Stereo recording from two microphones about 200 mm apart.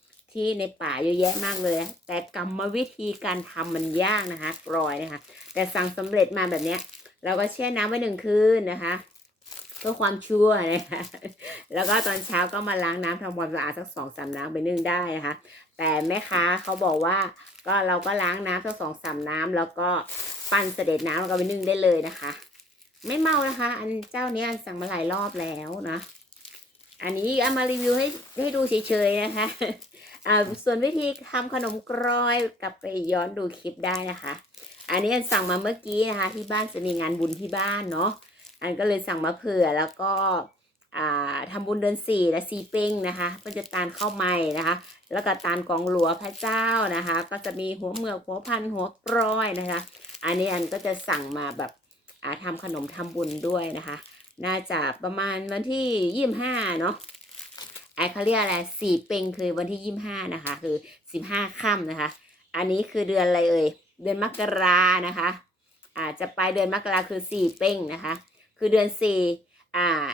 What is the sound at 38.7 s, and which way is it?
Speech, 5° right (ahead or behind).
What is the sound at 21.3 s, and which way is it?
Speech, 5° right (ahead or behind).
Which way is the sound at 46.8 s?
5° right (ahead or behind).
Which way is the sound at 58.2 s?
5° right (ahead or behind).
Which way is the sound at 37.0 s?
Centre (ahead or behind).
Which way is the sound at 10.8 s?
5° right (ahead or behind).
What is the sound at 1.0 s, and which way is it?
Speech, 25° left (ahead or behind).